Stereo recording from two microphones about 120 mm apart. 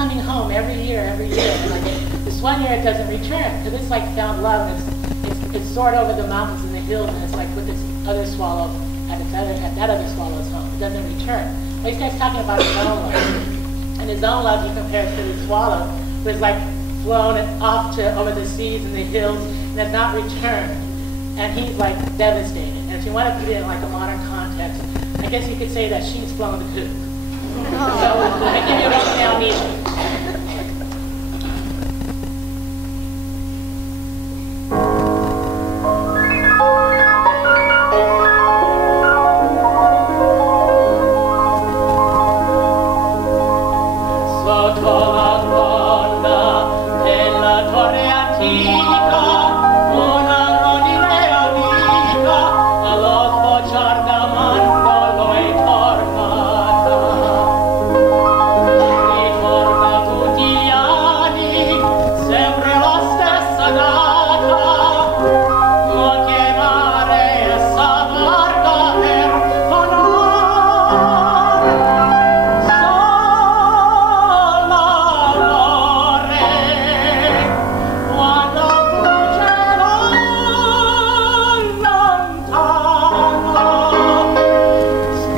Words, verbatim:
coming home every year, every year. And like it, this one year it doesn't return because it's like found love. And it's, it's it's soared over the mountains and the hills, and it's like with its other swallow at its other at that other swallow's home. It doesn't return. But he starts talking about his own love, and his own love he compares to the swallow, who is like flown off to over the seas and the hills and has not returned. And he's like devastated. And if you want to put it in like a modern context, I guess you could say that she's flown the coop. Oh. So I give you Russian amnesia.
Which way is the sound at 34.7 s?
30° left (ahead or behind).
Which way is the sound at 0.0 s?
35° left (ahead or behind).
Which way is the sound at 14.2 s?
35° left (ahead or behind).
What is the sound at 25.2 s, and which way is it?
Speech, 40° left (ahead or behind).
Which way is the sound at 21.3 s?
35° left (ahead or behind).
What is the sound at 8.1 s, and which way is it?
Speech, 35° left (ahead or behind).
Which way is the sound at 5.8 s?
35° left (ahead or behind).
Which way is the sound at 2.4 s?
35° left (ahead or behind).